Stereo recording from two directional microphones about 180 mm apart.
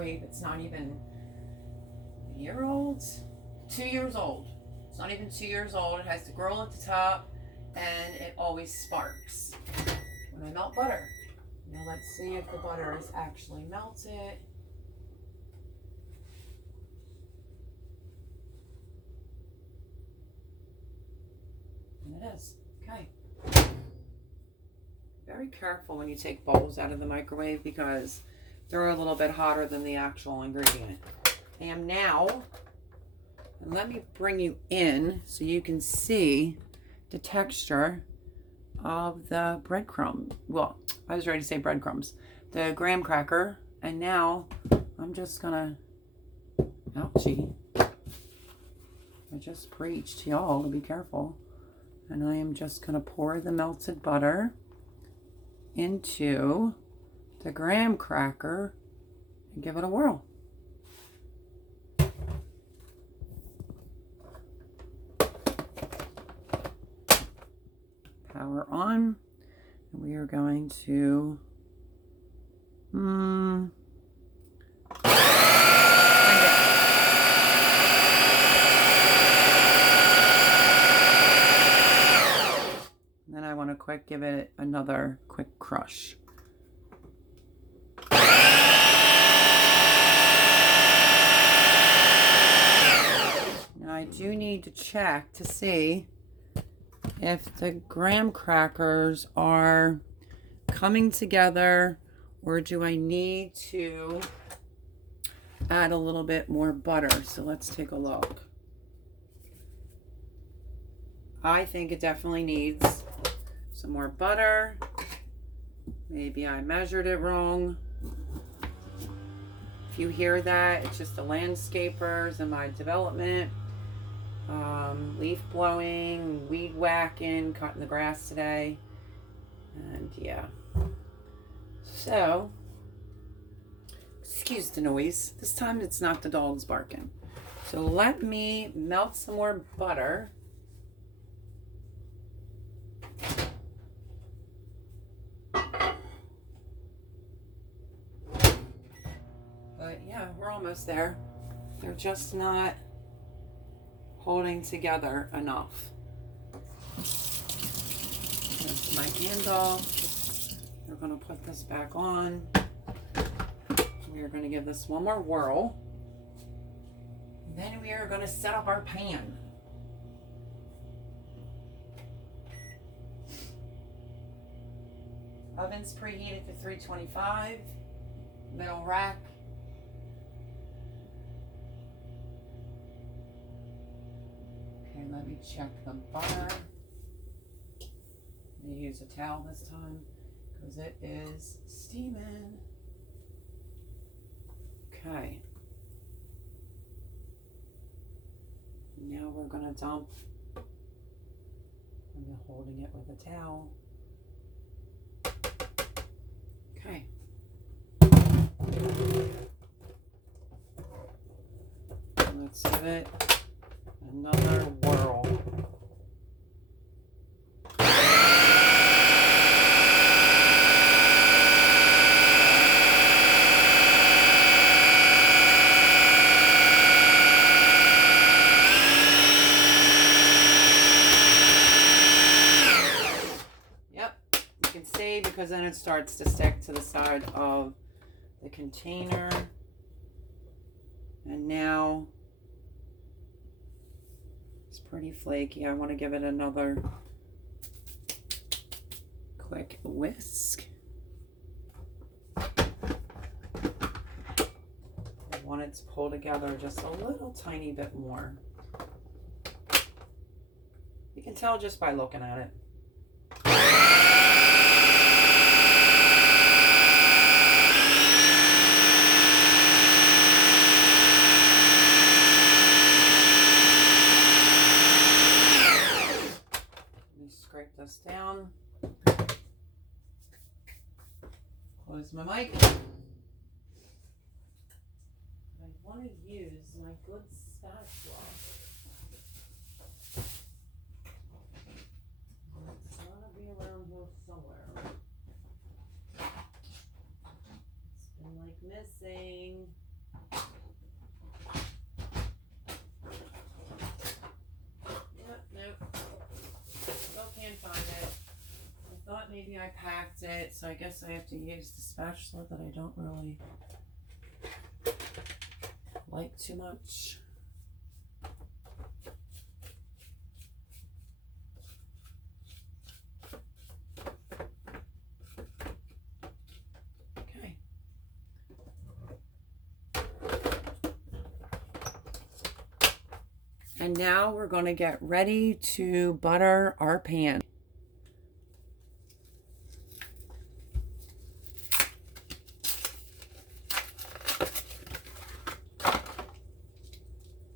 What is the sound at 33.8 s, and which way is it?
Speech, 60° right (ahead or behind).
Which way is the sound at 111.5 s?
45° right (ahead or behind).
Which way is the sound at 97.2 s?
20° right (ahead or behind).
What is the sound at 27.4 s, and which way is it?
Speech, 65° right (ahead or behind).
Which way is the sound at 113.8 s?
70° right (ahead or behind).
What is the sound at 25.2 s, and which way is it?
A woman's voice, 70° right (ahead or behind).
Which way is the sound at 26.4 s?
50° right (ahead or behind).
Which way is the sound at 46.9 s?
25° left (ahead or behind).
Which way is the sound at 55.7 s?
10° left (ahead or behind).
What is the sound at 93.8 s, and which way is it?
Speech, 15° right (ahead or behind).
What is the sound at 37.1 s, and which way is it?
Speech, 30° right (ahead or behind).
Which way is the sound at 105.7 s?
60° right (ahead or behind).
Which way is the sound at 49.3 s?
20° left (ahead or behind).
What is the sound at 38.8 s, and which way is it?
Speech, centre (ahead or behind).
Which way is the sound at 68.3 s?
10° right (ahead or behind).